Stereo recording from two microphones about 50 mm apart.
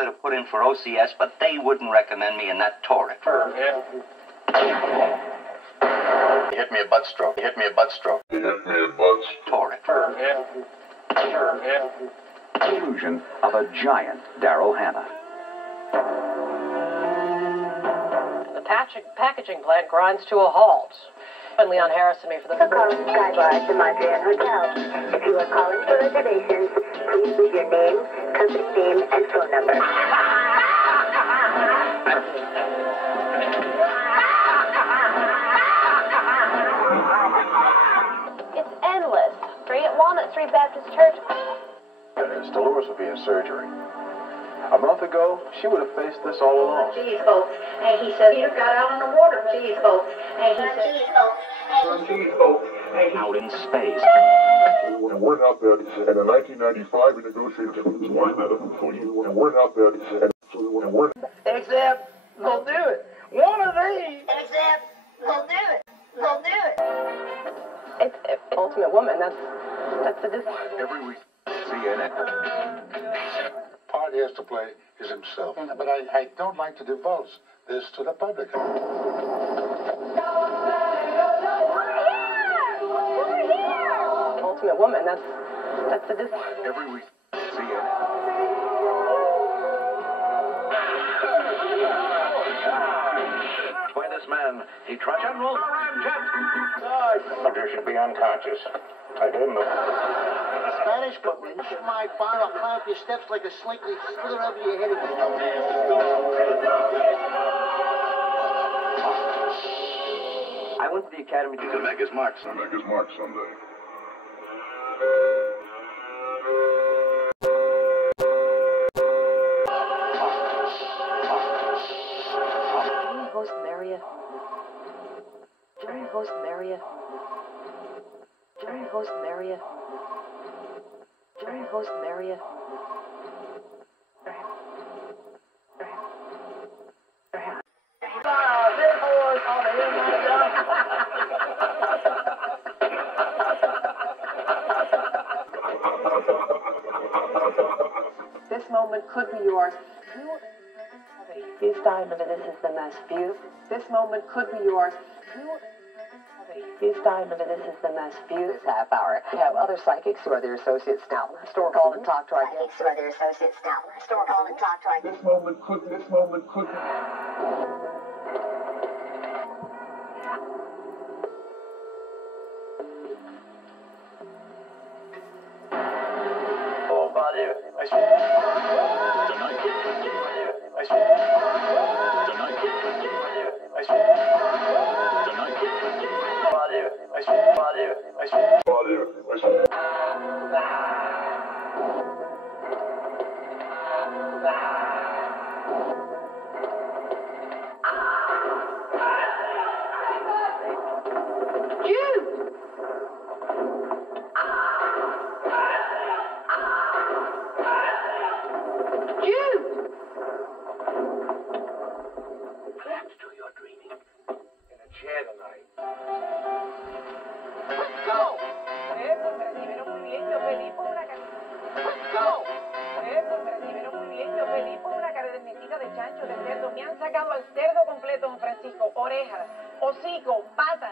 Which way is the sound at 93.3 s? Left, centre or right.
Right.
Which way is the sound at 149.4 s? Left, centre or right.
Right.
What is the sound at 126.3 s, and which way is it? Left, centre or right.
Music, right.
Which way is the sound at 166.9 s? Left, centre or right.
Right.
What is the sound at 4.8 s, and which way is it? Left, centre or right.
Music, centre.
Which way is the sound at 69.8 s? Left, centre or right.
Centre.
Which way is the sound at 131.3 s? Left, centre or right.
Centre.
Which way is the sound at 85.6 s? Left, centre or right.
Right.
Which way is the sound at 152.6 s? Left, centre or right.
Centre.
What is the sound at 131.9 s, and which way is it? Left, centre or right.
Speech, right.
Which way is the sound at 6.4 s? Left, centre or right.
Centre.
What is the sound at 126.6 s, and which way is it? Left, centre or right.
Speech, centre.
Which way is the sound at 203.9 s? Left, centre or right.
Centre.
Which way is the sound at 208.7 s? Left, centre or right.
Right.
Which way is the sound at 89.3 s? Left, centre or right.
Centre.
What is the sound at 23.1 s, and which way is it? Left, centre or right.
Speech, centre.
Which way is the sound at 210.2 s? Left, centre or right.
Right.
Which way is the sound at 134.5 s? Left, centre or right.
Right.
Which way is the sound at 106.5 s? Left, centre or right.
Right.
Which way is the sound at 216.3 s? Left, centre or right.
Centre.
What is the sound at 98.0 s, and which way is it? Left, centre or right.
Speech, centre.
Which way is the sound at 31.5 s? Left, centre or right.
Centre.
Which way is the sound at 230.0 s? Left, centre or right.
Centre.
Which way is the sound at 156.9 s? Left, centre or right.
Centre.